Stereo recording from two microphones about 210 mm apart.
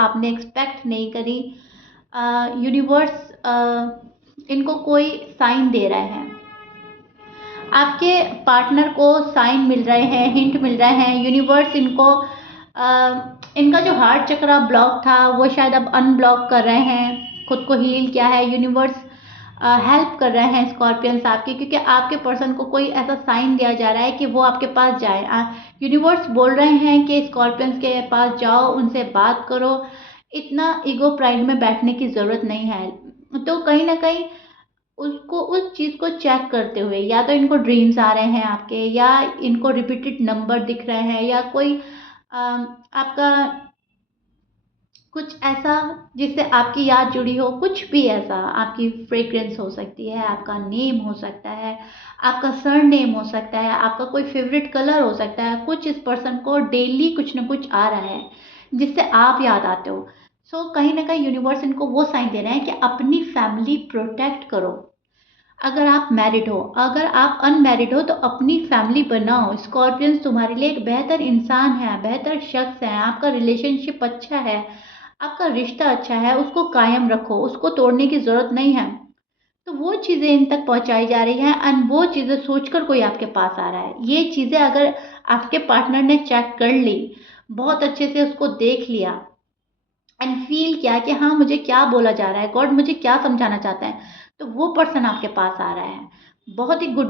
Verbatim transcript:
आपने एक्सपेक्ट नहीं करी। यूनिवर्स इनको कोई साइन दे रहे हैं, आपके पार्टनर को साइन मिल रहे हैं, हिंट मिल रहे हैं। यूनिवर्स इनको आ, इनका जो हार्ट चक्रा ब्लॉक था वो शायद अब अनब्लॉक कर रहे हैं, खुद को हील किया है। यूनिवर्स हेल्प कर रहे हैं स्कॉर्पियंस आपके, क्योंकि आपके पर्सन को कोई ऐसा साइन दिया जा रहा है कि वो आपके पास जाए। यूनिवर्स बोल रहे हैं कि स्कॉर्पियंस के पास जाओ, उनसे बात करो, इतना ईगो प्राइड में बैठने की ज़रूरत नहीं है। तो कहीं ना कहीं उसको उस चीज़ को चेक करते हुए, या तो इनको ड्रीम्स आ रहे हैं आपके, या इनको रिपीटेड नंबर दिख रहे हैं, या कोई आ, आपका कुछ ऐसा जिससे आपकी याद जुड़ी हो, कुछ भी ऐसा, आपकी फ्रेग्रेंस हो सकती है, आपका नेम हो सकता है, आपका सर नेम हो सकता है, आपका कोई फेवरेट कलर हो सकता है। कुछ इस पर्सन को डेली कुछ ना कुछ आ रहा है जिससे आप याद आते हो। सो so, कहीं ना कहीं यूनिवर्स इनको वो साइन दे रहे हैं कि अपनी फैमिली प्रोटेक्ट करो। अगर आप मैरिड हो, अगर आप अनमैरिड हो, तो अपनी फैमिली बनाओ। स्कॉर्पियंस तुम्हारे लिए एक बेहतर इंसान है, बेहतर शख्स है, आपका रिलेशनशिप अच्छा है, आपका रिश्ता अच्छा है, उसको कायम रखो, उसको तोड़ने की ज़रूरत नहीं है। तो वो चीज़ें इन तक पहुंचाई जा रही हैं, एंड वो चीज़ें सोचकर कोई आपके पास आ रहा है। ये चीज़ें अगर आपके पार्टनर ने चेक कर ली, बहुत अच्छे से उसको देख लिया एंड फील किया कि हाँ मुझे क्या बोला जा रहा है, गॉड मुझे क्या समझाना चाहता है, तो वो पर्सन आपके पास आ रहा है। बहुत ही गुड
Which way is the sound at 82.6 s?
40° right (ahead or behind).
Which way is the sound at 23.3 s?
45° right (ahead or behind).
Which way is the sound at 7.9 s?
40° right (ahead or behind).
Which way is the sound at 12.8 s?
70° right (ahead or behind).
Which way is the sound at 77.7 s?
45° right (ahead or behind).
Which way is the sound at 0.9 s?
20° right (ahead or behind).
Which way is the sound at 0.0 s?
40° right (ahead or behind).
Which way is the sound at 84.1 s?
40° right (ahead or behind).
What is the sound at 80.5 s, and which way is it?
A woman's voice, 40° right (ahead or behind).